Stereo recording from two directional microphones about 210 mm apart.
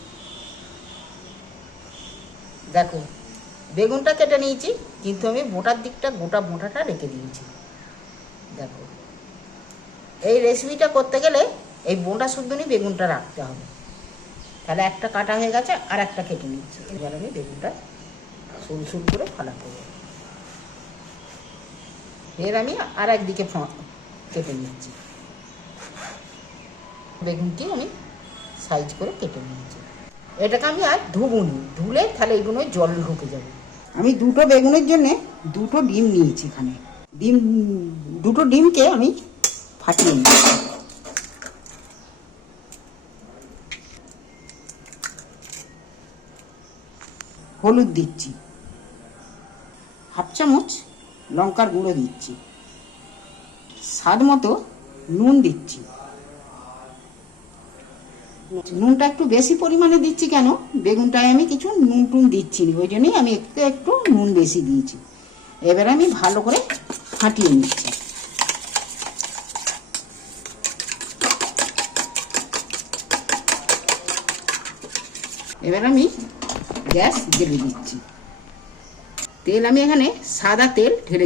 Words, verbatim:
দেখো বেগুনটা কেটে নিয়েছি, কিন্তু আমি মোটার দিকটা গোটা মোটাটা রেখে দিয়েছি। দেখো এই রেসিপিটা করতে গেলে এই বোঁটা শুদ্ধনি বেগুনটা রাখতে হবে। তাহলে একটা কাটা হয়ে গেছে, আর একটা কেটে নিচ্ছি। এবার আমি বেগুনটা সুল সুল করে ফালাতে হবে। এর আমি আর একদিকে কেটে নিচ্ছি। বেগুনটি আমি সাইজ করে কেটে নিচ্ছি। এটাকে আমি আর ধুবুনি, ধুলে তাহলে এগুলো জল ঢুকে যাবে। আমি দুটো বেগুনের জন্য দুটো ডিম নিয়েছি। এখানে ডিম দুটো ডিমকে আমি ফাটিয়ে নিচ্ছি। হলুদ দিচ্ছি, হাফ চামচ লঙ্কার গুঁড়ো দিচ্ছি, স্বাদ মতো নুন দিচ্ছি। নুনটা একটু বেশি পরিমাণে দিচ্ছি কেন, বেগুনটায় আমি কিছু নুন টুন দিচ্ছি না, ওই জন্যই আমি একটু একটু নুন বেশি দিয়েছি। এবার আমি ভালো করে ফাটিয়ে নিচ্ছি। এবার আমি গ্যাস জ্বেলে দিচ্ছি। তেল আমি এখানে সাদা তেল ঢেলে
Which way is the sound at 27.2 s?
20° right (ahead or behind).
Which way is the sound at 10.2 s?
Centre (ahead or behind).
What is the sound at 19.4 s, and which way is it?
Speech, 10° right (ahead or behind).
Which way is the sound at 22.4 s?
15° right (ahead or behind).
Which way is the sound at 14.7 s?
5° left (ahead or behind).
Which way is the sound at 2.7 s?
Centre (ahead or behind).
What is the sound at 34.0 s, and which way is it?
Speech, 35° left (ahead or behind).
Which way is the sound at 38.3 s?
30° left (ahead or behind).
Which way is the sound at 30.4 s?
15° right (ahead or behind).